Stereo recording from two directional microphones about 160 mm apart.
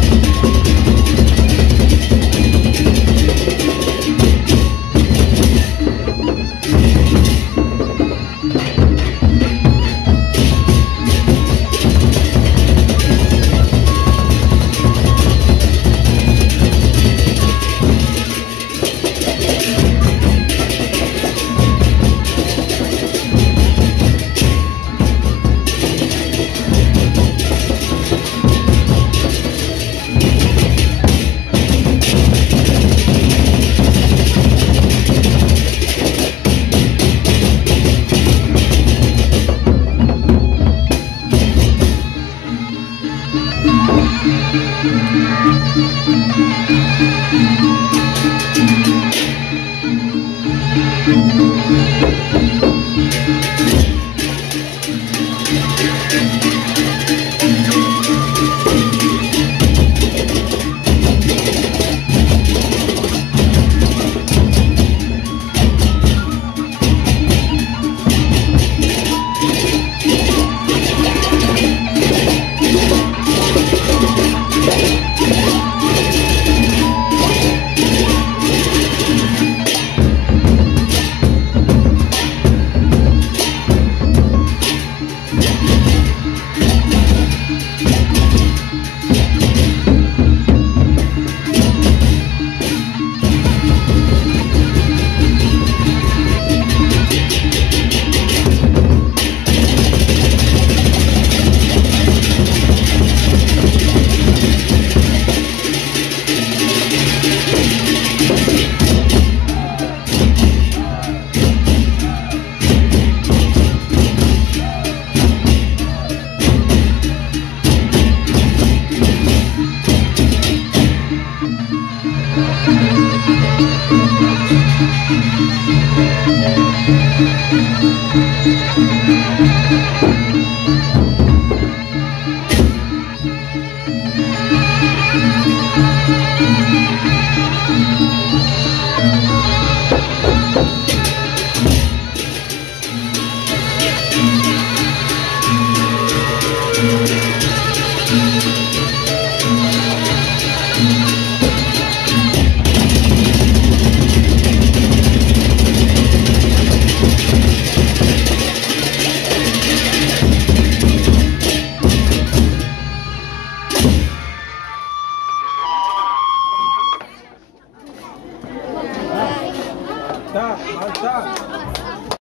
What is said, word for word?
Tá, mas tá.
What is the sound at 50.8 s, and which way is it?
Music, 10° right (ahead or behind).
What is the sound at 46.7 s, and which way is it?
Music, 15° right (ahead or behind).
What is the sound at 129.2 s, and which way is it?
Music, 5° left (ahead or behind).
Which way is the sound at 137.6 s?
25° left (ahead or behind).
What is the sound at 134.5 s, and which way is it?
Music, 5° right (ahead or behind).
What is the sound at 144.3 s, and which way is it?
Music, 30° left (ahead or behind).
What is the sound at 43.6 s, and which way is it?
Music, 15° right (ahead or behind).